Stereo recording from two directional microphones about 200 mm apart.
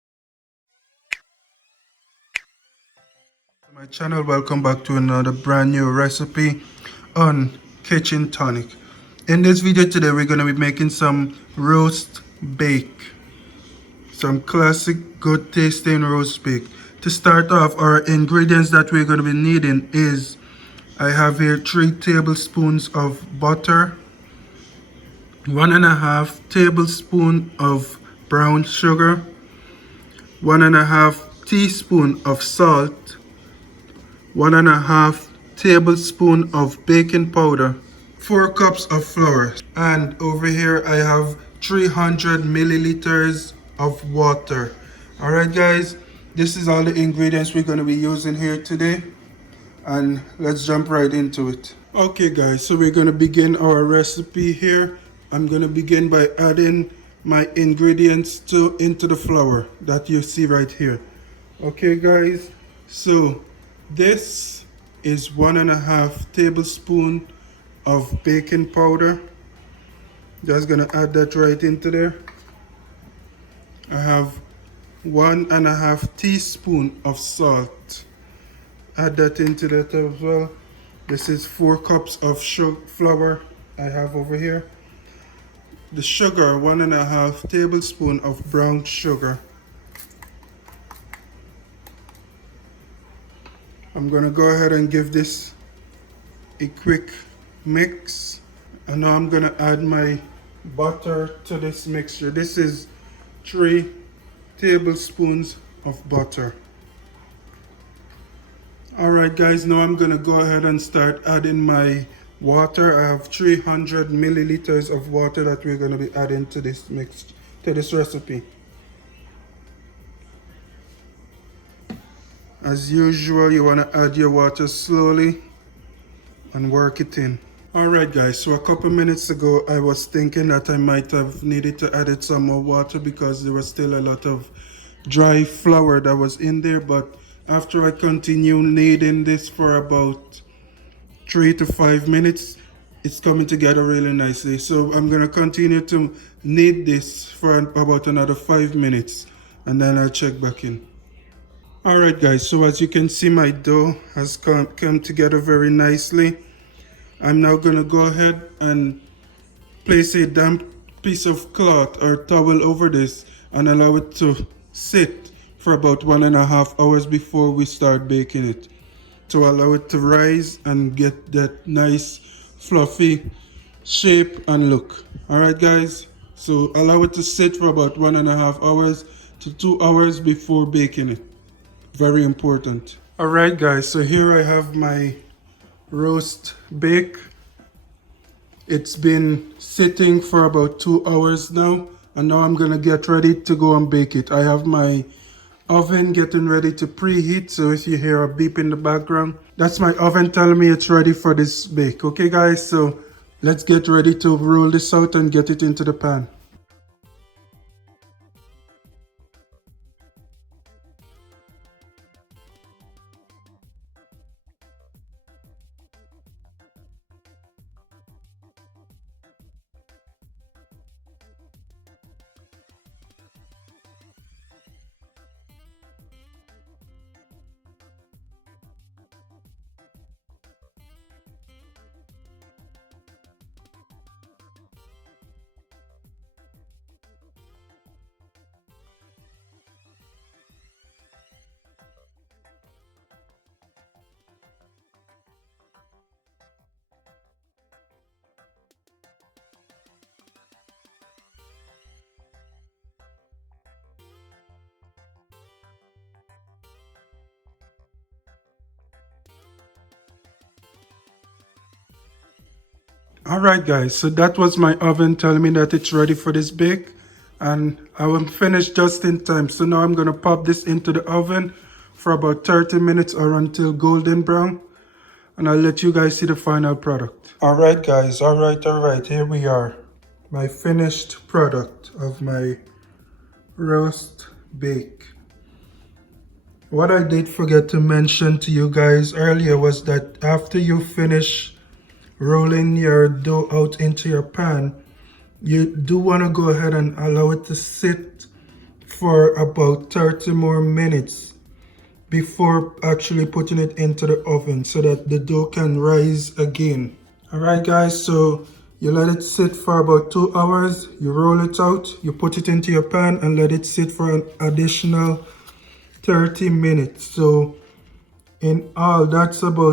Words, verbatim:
My channel, welcome back to another brand new recipe on Kitchen Tonic. In this video today we're going to be making some roast bake, some classic good tasting roast bake. To start off, our ingredients that we're going to be needing is, I have here three tablespoons of butter, one and a half tablespoon of brown sugar, one and a half teaspoon of salt, one and a half tablespoon of baking powder, four cups of flour, and over here I have three hundred milliliters of water. All right guys, this is all the ingredients we're going to be using here today, and let's jump right into it. Okay guys, so we're going to begin our recipe here. I'm going to begin by adding my ingredients to into the flour that you see right here. Okay guys, so this is one and a half tablespoon of baking powder. Just gonna add that right into there. I have one and a half teaspoon of salt. Add that into that as well. This is four cups of sugar flour I have over here. The sugar, one and a half tablespoon of brown sugar. I'm going to go ahead and give this a quick mix. And now I'm going to add my butter to this mixture. This is three tablespoons of butter. Alright guys, now I'm going to go ahead and start adding my water. I have three hundred milliliters of water that we're going to be adding to this mix, to this recipe. As usual, you want to add your water slowly and work it in. Alright guys, so a couple minutes ago I was thinking that I might have needed to add some more water because there was still a lot of dry flour that was in there, but after I continue kneading this for about three to five minutes, it's coming together really nicely. So I'm going to continue to knead this for about another five minutes and then I'll check back in. Alright guys, so as you can see, my dough has come, come together very nicely. I'm now going to go ahead and place a damp piece of cloth or towel over this and allow it to sit for about one and a half hours before we start baking it, to allow it to rise and get that nice fluffy shape and look. Alright guys, so allow it to sit for about one and a half hours to two hours before baking it. Very important. Alright guys, so here I have my roast bake. It's been sitting for about two hours now, and now I'm gonna get ready to go and bake it. I have my oven getting ready to preheat, so if you hear a beep in the background, that's my oven telling me it's ready for this bake. Okay guys, so let's get ready to roll this out and get it into the pan. Alright guys, so that was my oven telling me that it's ready for this bake, and I am finished just in time. So now I'm going to pop this into the oven for about thirty minutes or until golden brown, and I'll let you guys see the final product. Alright guys, alright, alright, here we are. My finished product of my roast bake. What I did forget to mention to you guys earlier was that after you finish rolling your dough out into your pan, you do want to go ahead and allow it to sit for about thirty more minutes before actually putting it into the oven so that the dough can rise again. Alright guys, so you let it sit for about two hours, you roll it out, you put it into your pan and let it sit for an additional thirty minutes. So in all, that's about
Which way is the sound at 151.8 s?
40° right (ahead or behind).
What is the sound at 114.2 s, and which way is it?
A man's voice, 55° right (ahead or behind).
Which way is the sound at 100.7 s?
30° right (ahead or behind).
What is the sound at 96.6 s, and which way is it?
A man's voice, 50° right (ahead or behind).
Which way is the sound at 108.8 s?
55° right (ahead or behind).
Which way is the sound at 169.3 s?
50° right (ahead or behind).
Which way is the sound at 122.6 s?
55° right (ahead or behind).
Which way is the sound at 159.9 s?
45° right (ahead or behind).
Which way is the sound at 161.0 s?
35° right (ahead or behind).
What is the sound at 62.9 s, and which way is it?
Speech, 40° right (ahead or behind).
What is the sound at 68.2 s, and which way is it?
A man's voice, 50° right (ahead or behind).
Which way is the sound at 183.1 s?
5° right (ahead or behind).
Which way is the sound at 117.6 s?
35° right (ahead or behind).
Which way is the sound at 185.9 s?
20° right (ahead or behind).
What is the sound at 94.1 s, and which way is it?
A man's voice, 50° right (ahead or behind).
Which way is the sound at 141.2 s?
50° right (ahead or behind).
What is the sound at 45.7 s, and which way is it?
A man's voice, centre (ahead or behind).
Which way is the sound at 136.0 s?
55° right (ahead or behind).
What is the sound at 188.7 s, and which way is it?
Speech, 20° right (ahead or behind).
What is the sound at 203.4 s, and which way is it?
Speech, 25° right (ahead or behind).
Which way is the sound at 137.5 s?
40° right (ahead or behind).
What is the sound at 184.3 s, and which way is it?
Speech, 45° right (ahead or behind).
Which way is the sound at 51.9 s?
35° right (ahead or behind).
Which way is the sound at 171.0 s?
35° right (ahead or behind).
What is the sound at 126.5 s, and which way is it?
A man's voice, 55° right (ahead or behind).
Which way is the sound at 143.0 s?
35° right (ahead or behind).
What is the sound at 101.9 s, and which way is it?
A man's voice, 50° right (ahead or behind).